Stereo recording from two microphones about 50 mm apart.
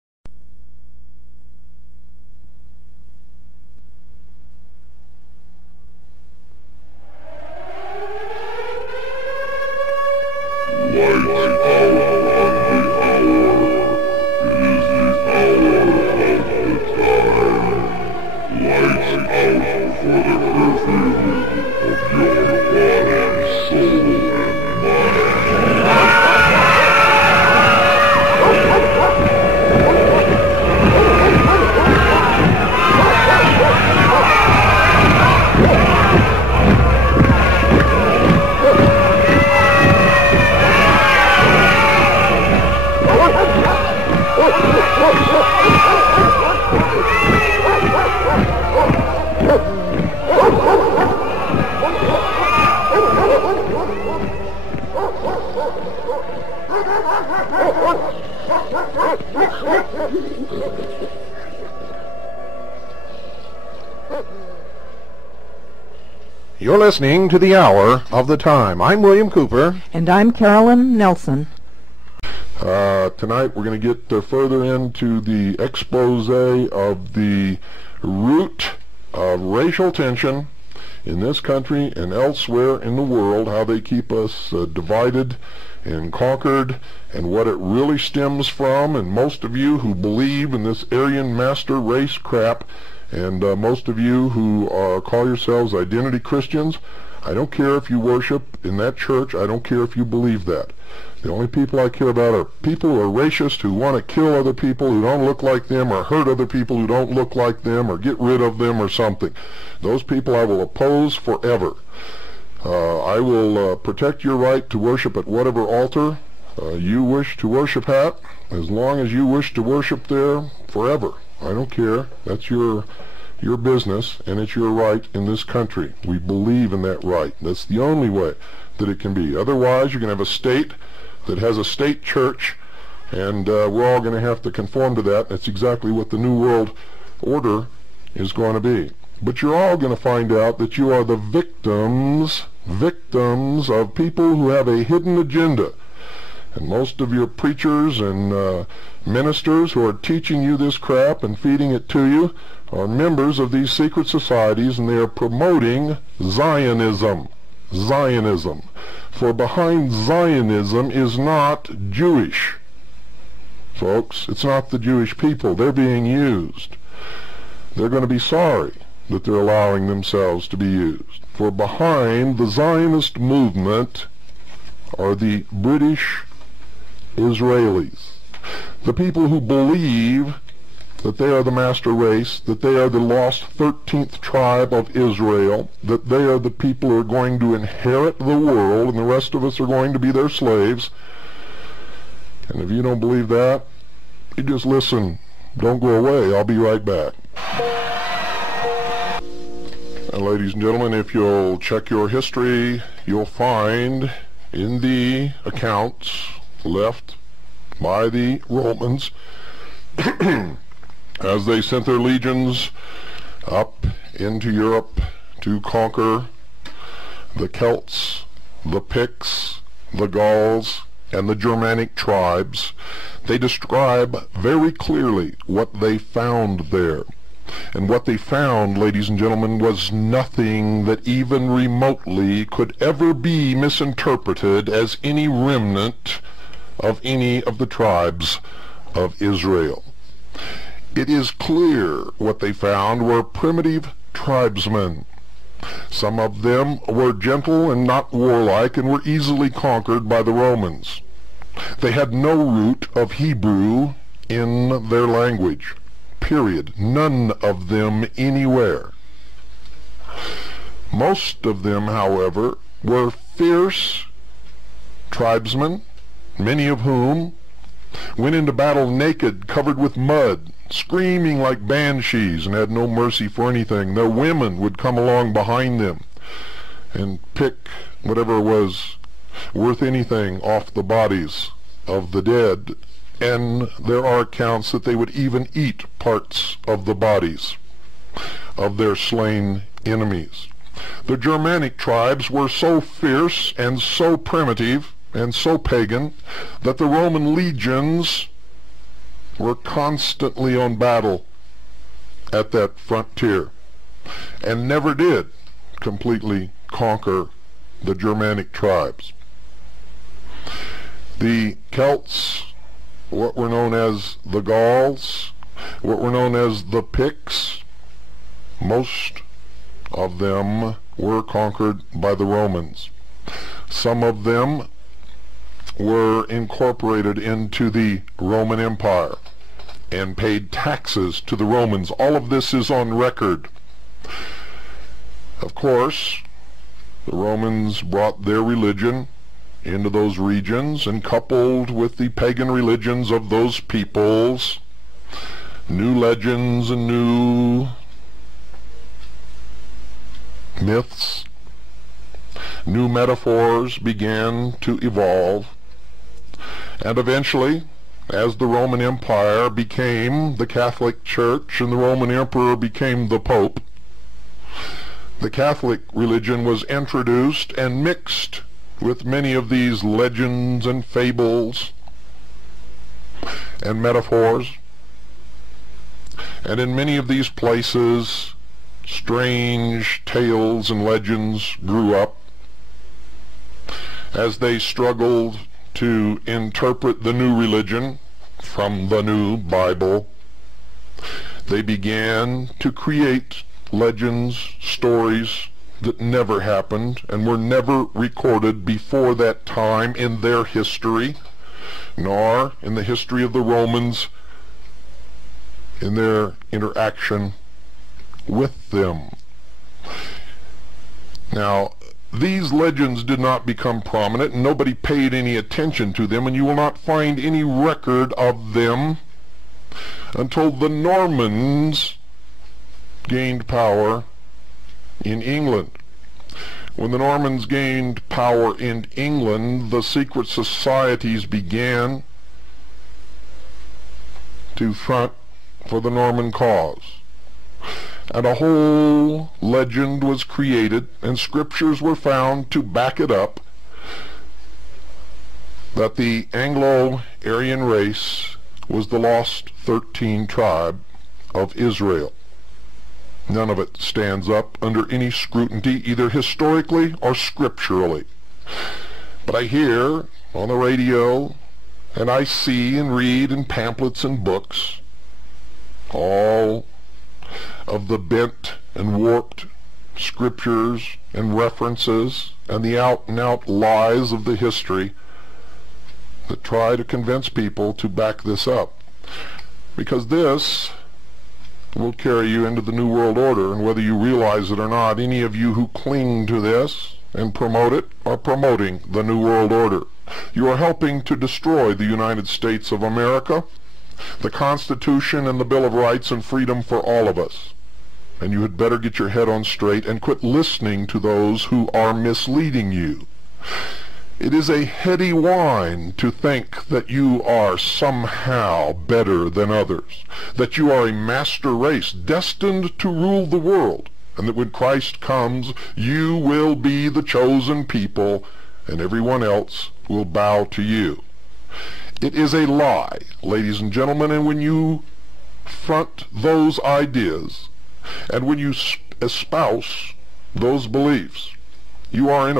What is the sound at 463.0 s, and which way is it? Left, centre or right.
Speech, centre.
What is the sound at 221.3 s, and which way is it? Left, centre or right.
Speech, centre.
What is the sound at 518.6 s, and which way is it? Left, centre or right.
Speech, centre.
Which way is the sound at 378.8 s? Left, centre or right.
Right.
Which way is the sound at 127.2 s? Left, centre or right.
Centre.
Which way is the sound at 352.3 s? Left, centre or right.
Right.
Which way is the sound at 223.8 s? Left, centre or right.
Right.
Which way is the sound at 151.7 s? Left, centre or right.
Right.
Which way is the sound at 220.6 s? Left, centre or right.
Right.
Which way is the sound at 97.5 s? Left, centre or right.
Centre.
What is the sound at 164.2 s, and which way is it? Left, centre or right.
Speech, right.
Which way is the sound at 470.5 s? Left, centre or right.
Centre.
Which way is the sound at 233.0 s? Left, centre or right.
Centre.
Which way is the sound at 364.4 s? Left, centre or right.
Centre.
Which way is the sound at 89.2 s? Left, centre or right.
Right.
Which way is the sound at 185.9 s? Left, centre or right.
Right.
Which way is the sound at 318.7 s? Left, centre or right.
Centre.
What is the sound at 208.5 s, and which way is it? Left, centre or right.
Speech, centre.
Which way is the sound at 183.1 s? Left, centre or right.
Right.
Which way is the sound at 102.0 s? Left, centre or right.
Right.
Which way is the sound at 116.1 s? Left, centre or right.
Right.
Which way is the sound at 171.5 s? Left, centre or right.
Right.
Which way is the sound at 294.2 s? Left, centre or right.
Centre.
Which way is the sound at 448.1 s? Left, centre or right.
Centre.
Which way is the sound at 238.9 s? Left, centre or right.
Right.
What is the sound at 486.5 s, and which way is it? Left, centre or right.
Speech, centre.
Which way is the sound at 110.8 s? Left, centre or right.
Right.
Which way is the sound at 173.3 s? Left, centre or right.
Right.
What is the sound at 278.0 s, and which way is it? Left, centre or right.
Speech, centre.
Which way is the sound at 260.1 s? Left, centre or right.
Centre.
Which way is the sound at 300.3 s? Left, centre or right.
Centre.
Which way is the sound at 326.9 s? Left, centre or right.
Centre.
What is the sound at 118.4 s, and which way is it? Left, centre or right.
Speech, right.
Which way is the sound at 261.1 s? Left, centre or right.
Right.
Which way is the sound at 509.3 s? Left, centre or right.
Centre.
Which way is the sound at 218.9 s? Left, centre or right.
Right.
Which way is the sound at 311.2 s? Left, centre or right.
Centre.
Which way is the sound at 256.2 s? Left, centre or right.
Centre.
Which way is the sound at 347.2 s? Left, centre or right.
Right.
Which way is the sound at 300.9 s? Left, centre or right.
Centre.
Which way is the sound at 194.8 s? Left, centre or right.
Right.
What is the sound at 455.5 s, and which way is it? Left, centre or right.
Speech, centre.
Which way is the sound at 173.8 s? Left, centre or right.
Right.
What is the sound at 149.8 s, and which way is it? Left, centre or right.
Speech, right.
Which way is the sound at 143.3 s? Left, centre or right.
Right.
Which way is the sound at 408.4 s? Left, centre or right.
Centre.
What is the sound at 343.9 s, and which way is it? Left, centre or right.
Speech, centre.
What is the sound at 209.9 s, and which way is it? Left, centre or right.
Cough, centre.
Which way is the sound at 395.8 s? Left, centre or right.
Centre.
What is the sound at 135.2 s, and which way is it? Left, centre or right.
Speech, right.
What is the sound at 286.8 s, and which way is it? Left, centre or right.
Speech, centre.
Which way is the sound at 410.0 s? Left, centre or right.
Centre.